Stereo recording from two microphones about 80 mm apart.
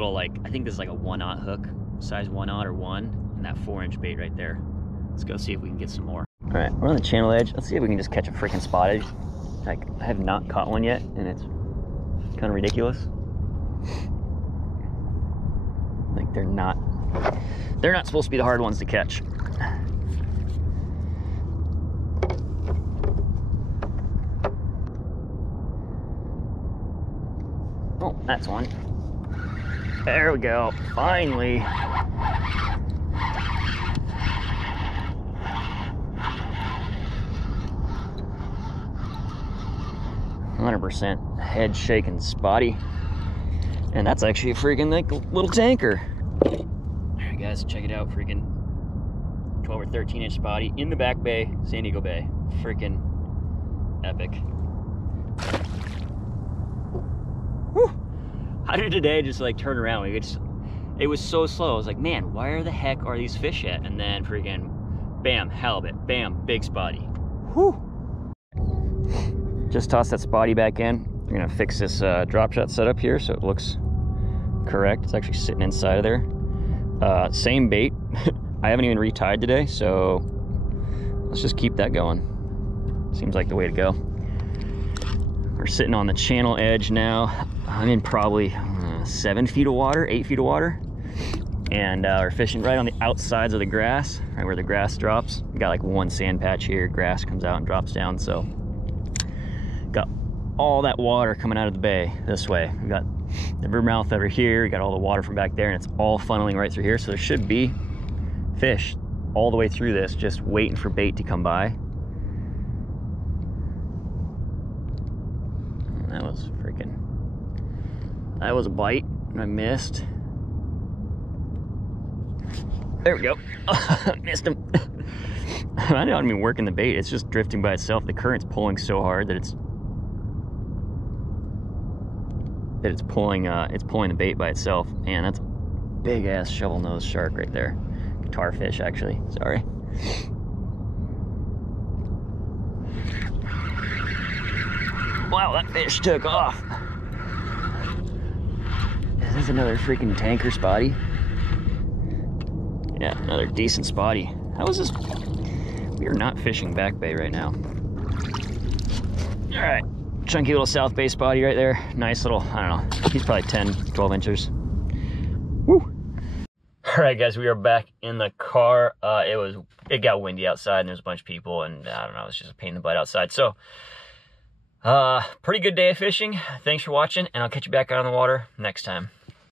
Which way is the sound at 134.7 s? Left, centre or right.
Centre.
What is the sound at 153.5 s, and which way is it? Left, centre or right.
Speech, centre.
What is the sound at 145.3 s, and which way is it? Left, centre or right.
Speech, centre.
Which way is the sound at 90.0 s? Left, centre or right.
Centre.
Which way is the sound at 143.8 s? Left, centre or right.
Centre.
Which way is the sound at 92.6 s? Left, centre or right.
Centre.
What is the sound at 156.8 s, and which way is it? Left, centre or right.
Speech, centre.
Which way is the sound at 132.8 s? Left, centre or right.
Centre.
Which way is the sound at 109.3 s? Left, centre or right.
Centre.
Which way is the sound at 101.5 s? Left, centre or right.
Centre.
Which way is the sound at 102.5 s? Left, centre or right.
Left.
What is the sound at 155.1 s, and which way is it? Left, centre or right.
Boat, centre.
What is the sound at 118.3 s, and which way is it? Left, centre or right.
Speech, centre.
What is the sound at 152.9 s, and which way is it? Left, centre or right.
Speech, centre.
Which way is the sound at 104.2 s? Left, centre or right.
Centre.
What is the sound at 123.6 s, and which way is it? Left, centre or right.
Speech, centre.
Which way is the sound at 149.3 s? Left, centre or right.
Centre.